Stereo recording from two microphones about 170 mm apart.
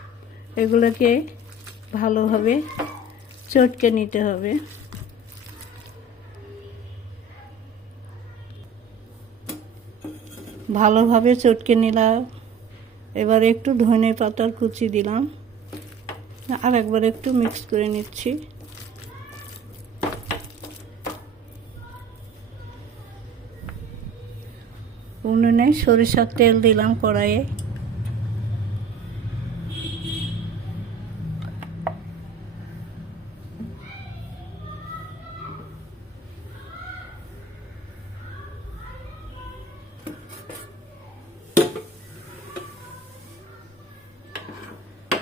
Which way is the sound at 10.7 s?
45° right (ahead or behind).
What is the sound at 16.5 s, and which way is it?
A woman's voice, 45° right (ahead or behind).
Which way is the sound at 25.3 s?
55° right (ahead or behind).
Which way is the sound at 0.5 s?
55° left (ahead or behind).